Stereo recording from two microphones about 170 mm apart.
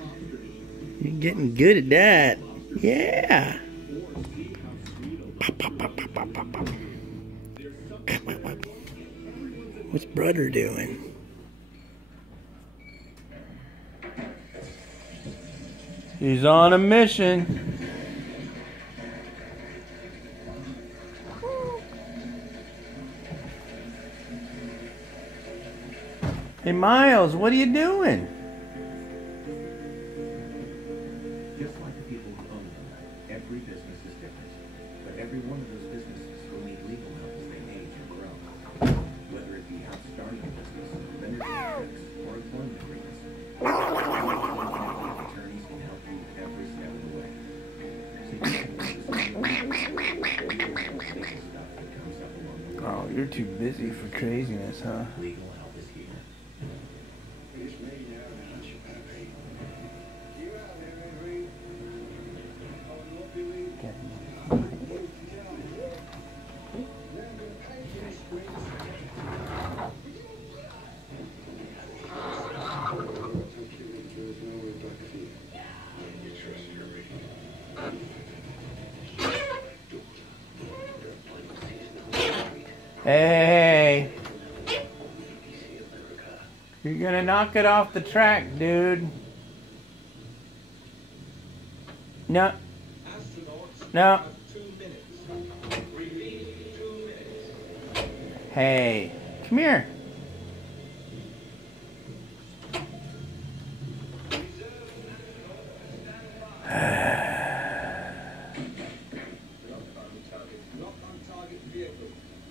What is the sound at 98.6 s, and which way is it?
Speech, 15° left (ahead or behind).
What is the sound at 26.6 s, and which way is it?
Speech, 10° left (ahead or behind).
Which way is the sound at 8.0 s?
50° right (ahead or behind).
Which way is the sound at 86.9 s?
15° left (ahead or behind).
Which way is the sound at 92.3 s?
20° left (ahead or behind).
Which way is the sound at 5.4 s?
50° right (ahead or behind).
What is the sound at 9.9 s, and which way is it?
Speech, 50° right (ahead or behind).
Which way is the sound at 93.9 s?
15° left (ahead or behind).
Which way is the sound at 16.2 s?
10° left (ahead or behind).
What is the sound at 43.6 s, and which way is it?
Dog, 15° left (ahead or behind).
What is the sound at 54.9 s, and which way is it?
Speech, 15° left (ahead or behind).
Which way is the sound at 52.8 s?
20° left (ahead or behind).